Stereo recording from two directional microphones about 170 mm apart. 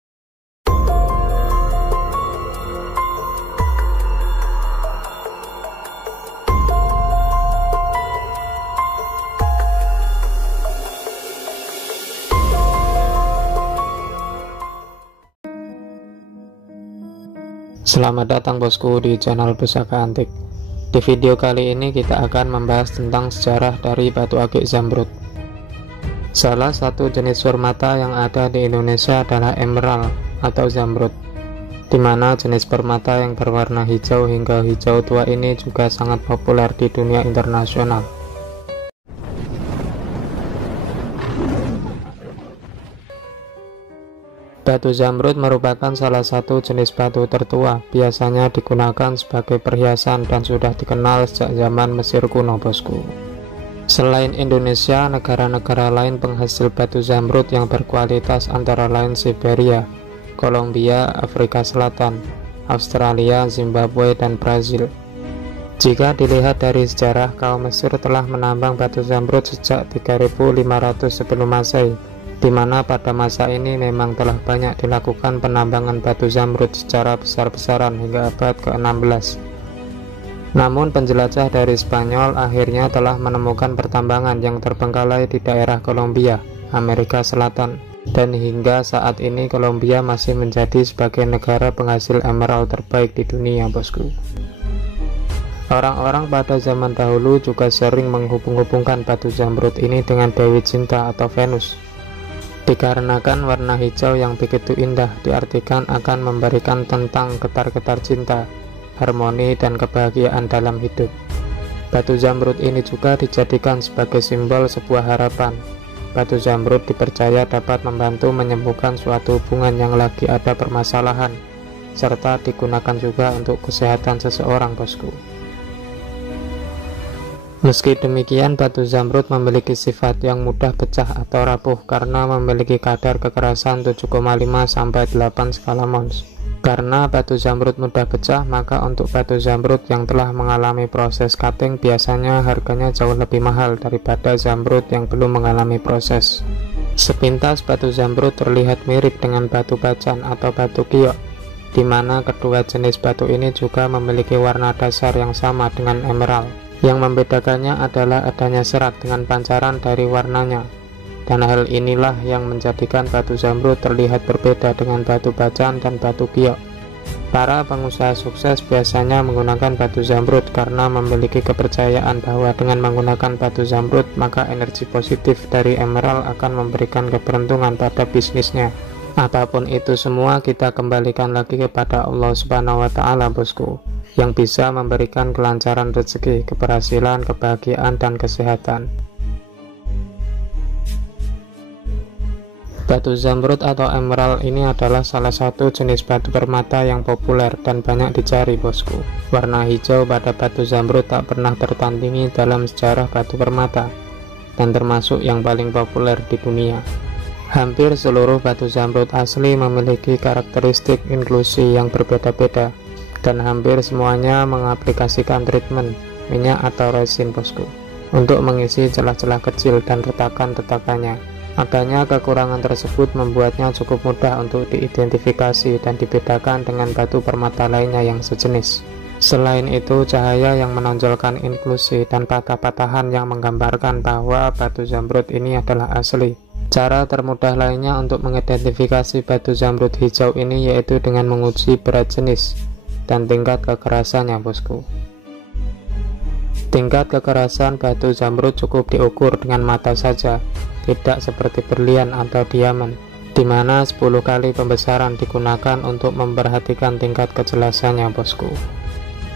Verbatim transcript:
Selamat datang bosku di channel Pusaka Antik. Di video kali ini kita akan membahas tentang sejarah dari batu akik Zamrud. Salah satu jenis permata yang ada di Indonesia adalah emerald atau Zamrud, di mana jenis permata yang berwarna hijau hingga hijau tua ini juga sangat populer di dunia internasional. Batu Zamrud merupakan salah satu jenis batu tertua, biasanya digunakan sebagai perhiasan dan sudah dikenal sejak zaman Mesir kuno bosku. Selain Indonesia, negara-negara lain penghasil batu Zamrud yang berkualitas antara lain Siberia, Kolombia, Afrika Selatan, Australia, Zimbabwe, dan Brazil. Jika dilihat dari sejarah, kaum Mesir telah menambang batu Zamrud sejak tiga ribu lima ratus sebelum Masehi, di mana pada masa ini memang telah banyak dilakukan penambangan batu Zamrud secara besar-besaran hingga abad ke enam belas. Namun penjelajah dari Spanyol akhirnya telah menemukan pertambangan yang terbengkalai di daerah Kolombia, Amerika Selatan, dan hingga saat ini Kolombia masih menjadi sebagai negara penghasil emerald terbaik di dunia bosku. Orang-orang pada zaman dahulu juga sering menghubung-hubungkan batu Zamrud ini dengan Dewi Cinta atau Venus, dikarenakan warna hijau yang begitu indah diartikan akan memberikan tentang getar-getar cinta, harmoni, dan kebahagiaan dalam hidup. Batu Zamrud ini juga dijadikan sebagai simbol sebuah harapan. Batu Zamrud dipercaya dapat membantu menyembuhkan suatu hubungan yang lagi ada permasalahan, serta digunakan juga untuk kesehatan seseorang bosku. Meski demikian, batu Zamrud memiliki sifat yang mudah pecah atau rapuh karena memiliki kadar kekerasan tujuh koma lima sampai delapan skala Mohs. Karena batu Zamrud mudah pecah, maka untuk batu Zamrud yang telah mengalami proses cutting biasanya harganya jauh lebih mahal daripada Zamrud yang belum mengalami proses. Sepintas batu Zamrud terlihat mirip dengan batu bacan atau batu giok, di mana kedua jenis batu ini juga memiliki warna dasar yang sama dengan emerald. Yang membedakannya adalah adanya serat dengan pancaran dari warnanya, dan hal inilah yang menjadikan batu Zamrud terlihat berbeda dengan batu bacan dan batu giok. Para pengusaha sukses biasanya menggunakan batu Zamrud karena memiliki kepercayaan bahwa dengan menggunakan batu Zamrud maka energi positif dari emerald akan memberikan keberuntungan pada bisnisnya. Apapun itu semua kita kembalikan lagi kepada Allah Subhanahu wa Ta'ala bosku, yang bisa memberikan kelancaran rezeki, keberhasilan, kebahagiaan, dan kesehatan. Batu Zamrud atau emerald ini adalah salah satu jenis batu permata yang populer dan banyak dicari bosku. Warna hijau pada batu Zamrud tak pernah tertandingi dalam sejarah batu permata, dan termasuk yang paling populer di dunia. Hampir seluruh batu Zamrud asli memiliki karakteristik inklusi yang berbeda-beda, dan hampir semuanya mengaplikasikan treatment minyak atau resin bosku untuk mengisi celah-celah kecil dan retakan-retakannya. Adanya kekurangan tersebut membuatnya cukup mudah untuk diidentifikasi dan dibedakan dengan batu permata lainnya yang sejenis. Selain itu, cahaya yang menonjolkan inklusi dan patah-patahan yang menggambarkan bahwa batu Zamrud ini adalah asli. Cara termudah lainnya untuk mengidentifikasi batu Zamrud hijau ini yaitu dengan menguji berat jenis dan tingkat kekerasannya bosku. Tingkat kekerasan batu Zamrud cukup diukur dengan mata saja, tidak seperti berlian atau diamond, di mana sepuluh kali pembesaran digunakan untuk memperhatikan tingkat kejelasannya bosku.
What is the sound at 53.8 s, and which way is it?
Speech, 40° right (ahead or behind).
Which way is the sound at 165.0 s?
40° right (ahead or behind).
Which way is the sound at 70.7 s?
45° right (ahead or behind).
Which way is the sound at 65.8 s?
40° right (ahead or behind).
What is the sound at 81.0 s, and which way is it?
Speech, 40° right (ahead or behind).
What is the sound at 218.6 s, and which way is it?
Speech, 40° right (ahead or behind).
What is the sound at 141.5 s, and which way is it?
Speech, 40° right (ahead or behind).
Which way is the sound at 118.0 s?
40° right (ahead or behind).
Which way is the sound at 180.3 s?
40° right (ahead or behind).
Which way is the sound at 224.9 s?
40° right (ahead or behind).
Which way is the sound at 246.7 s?
40° right (ahead or behind).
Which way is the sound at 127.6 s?
40° right (ahead or behind).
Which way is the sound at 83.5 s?
40° right (ahead or behind).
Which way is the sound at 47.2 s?
40° right (ahead or behind).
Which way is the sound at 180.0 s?
15° right (ahead or behind).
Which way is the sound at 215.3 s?
40° right (ahead or behind).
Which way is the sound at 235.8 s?
40° right (ahead or behind).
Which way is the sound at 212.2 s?
40° right (ahead or behind).